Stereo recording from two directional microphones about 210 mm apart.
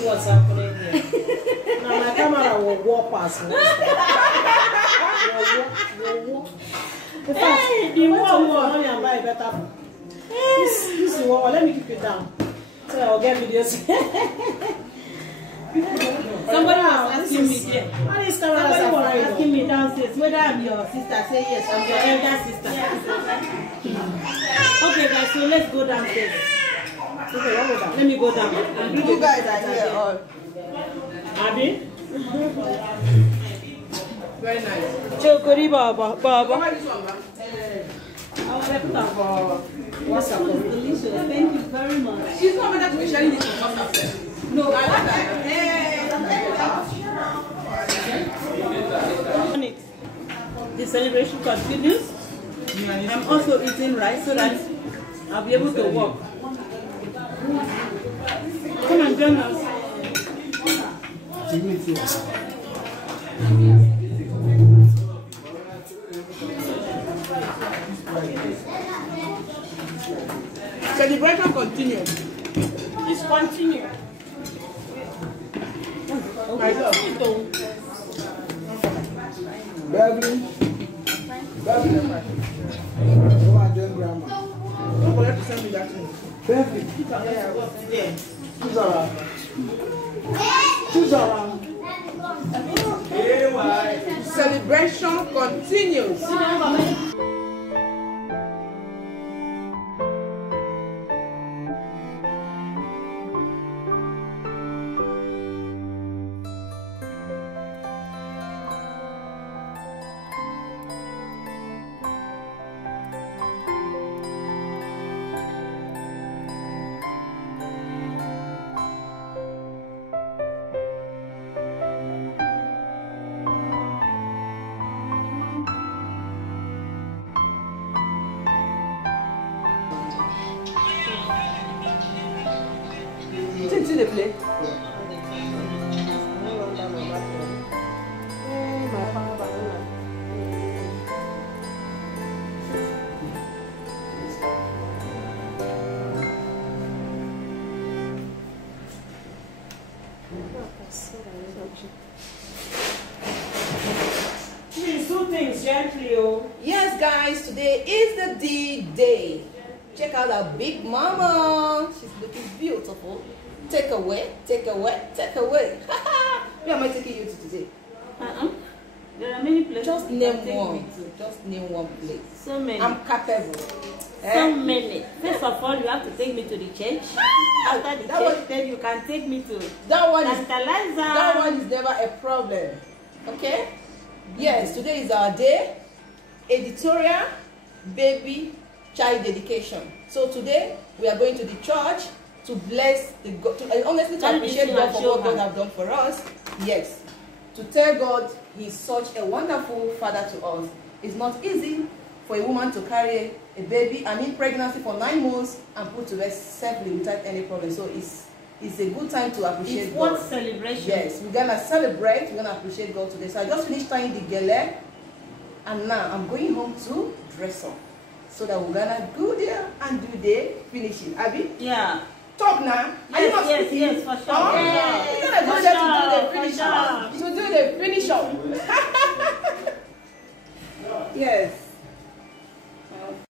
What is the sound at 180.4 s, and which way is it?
Speech, 5° right (ahead or behind).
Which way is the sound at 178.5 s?
5° right (ahead or behind).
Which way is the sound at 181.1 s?
25° right (ahead or behind).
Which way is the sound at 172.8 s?
Centre (ahead or behind).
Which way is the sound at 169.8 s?
25° right (ahead or behind).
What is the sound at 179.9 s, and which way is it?
A woman's voice, 25° right (ahead or behind).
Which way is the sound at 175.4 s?
10° right (ahead or behind).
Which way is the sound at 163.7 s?
Centre (ahead or behind).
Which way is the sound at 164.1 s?
25° right (ahead or behind).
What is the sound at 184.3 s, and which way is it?
A woman's voice, 25° right (ahead or behind).